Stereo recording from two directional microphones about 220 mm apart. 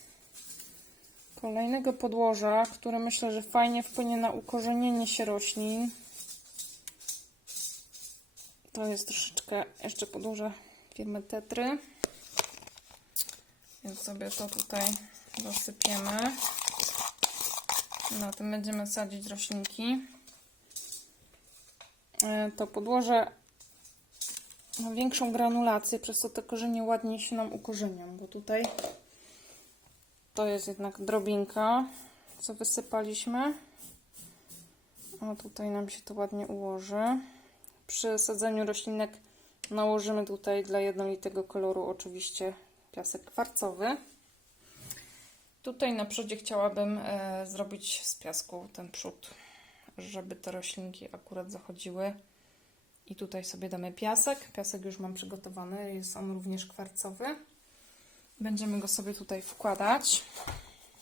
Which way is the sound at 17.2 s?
25° left (ahead or behind).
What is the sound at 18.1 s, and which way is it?
Speech, centre (ahead or behind).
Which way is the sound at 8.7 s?
15° right (ahead or behind).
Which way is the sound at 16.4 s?
30° left (ahead or behind).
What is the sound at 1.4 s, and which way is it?
Speech, 15° right (ahead or behind).